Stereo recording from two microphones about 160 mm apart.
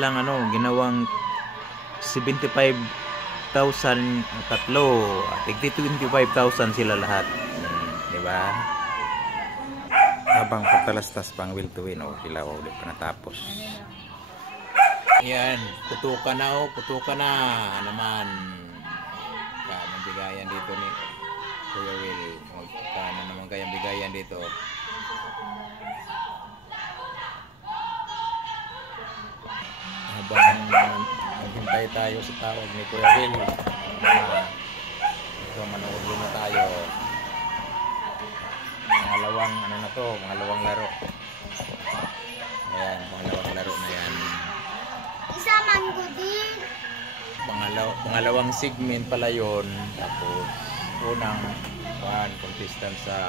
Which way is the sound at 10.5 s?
15° left (ahead or behind).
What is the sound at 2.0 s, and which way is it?
Speech, 5° left (ahead or behind).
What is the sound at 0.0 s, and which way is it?
Speech, 5° left (ahead or behind).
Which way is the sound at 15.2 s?
45° right (ahead or behind).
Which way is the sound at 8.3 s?
10° left (ahead or behind).